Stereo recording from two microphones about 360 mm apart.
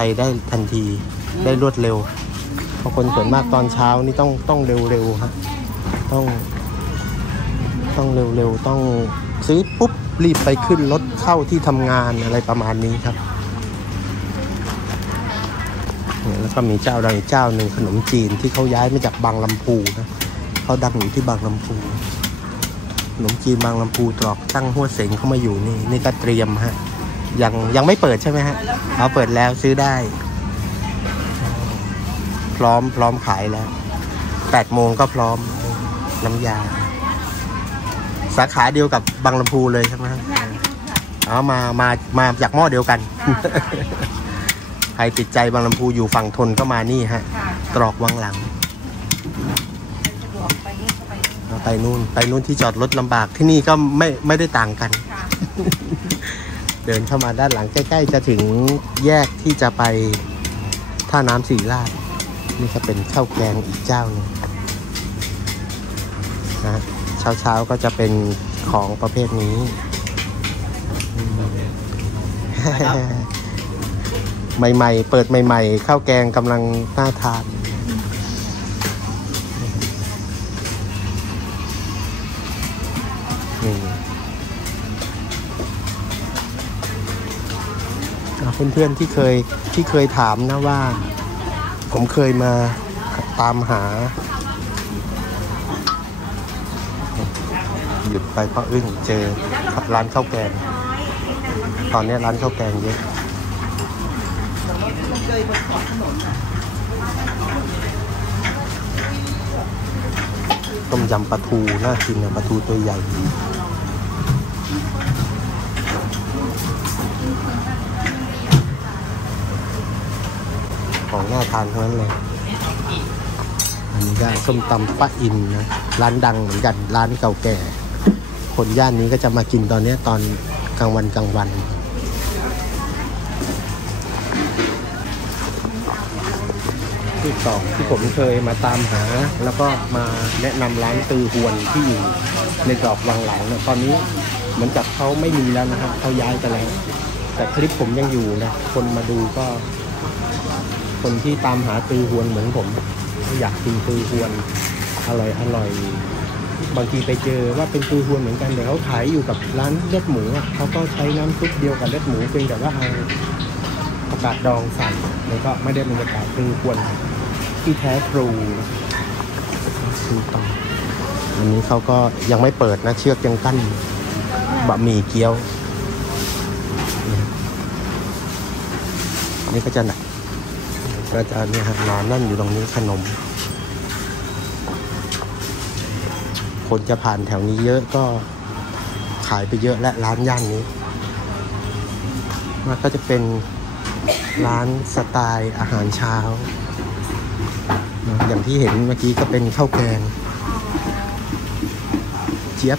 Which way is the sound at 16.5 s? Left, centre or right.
Centre.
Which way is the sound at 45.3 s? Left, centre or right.
Centre.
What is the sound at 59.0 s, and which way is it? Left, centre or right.
Dishes, centre.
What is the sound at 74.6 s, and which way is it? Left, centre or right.
Speech, centre.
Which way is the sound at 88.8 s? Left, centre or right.
Centre.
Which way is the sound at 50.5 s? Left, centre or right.
Left.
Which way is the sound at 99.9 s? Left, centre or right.
Centre.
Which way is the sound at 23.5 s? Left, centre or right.
Centre.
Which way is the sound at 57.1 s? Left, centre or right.
Centre.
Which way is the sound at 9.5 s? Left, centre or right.
Centre.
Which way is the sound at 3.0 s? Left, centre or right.
Centre.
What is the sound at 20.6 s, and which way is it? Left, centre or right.
Speech, centre.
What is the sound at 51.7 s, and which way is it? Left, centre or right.
Dishes, centre.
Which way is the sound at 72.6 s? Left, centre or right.
Centre.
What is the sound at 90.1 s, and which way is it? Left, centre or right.
Speech, centre.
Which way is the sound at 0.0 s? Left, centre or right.
Centre.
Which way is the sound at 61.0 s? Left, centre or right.
Centre.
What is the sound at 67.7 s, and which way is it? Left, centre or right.
Speech, centre.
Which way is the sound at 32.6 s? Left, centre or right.
Centre.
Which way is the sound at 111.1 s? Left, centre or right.
Centre.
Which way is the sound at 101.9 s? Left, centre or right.
Centre.